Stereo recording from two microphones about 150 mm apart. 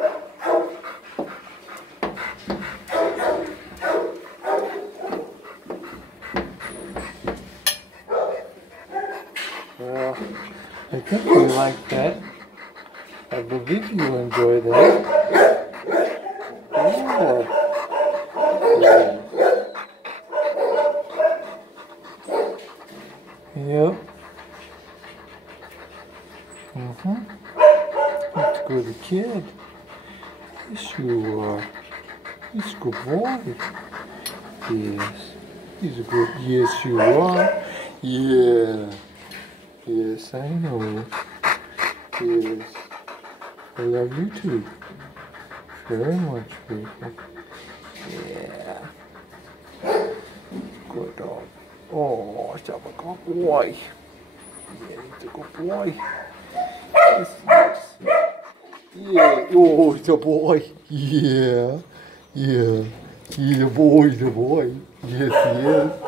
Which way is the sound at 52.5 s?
20° right (ahead or behind).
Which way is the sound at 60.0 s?
65° right (ahead or behind).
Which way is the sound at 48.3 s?
30° right (ahead or behind).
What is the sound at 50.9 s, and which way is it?
Speech, 25° right (ahead or behind).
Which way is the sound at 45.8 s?
10° right (ahead or behind).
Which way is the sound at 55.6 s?
10° right (ahead or behind).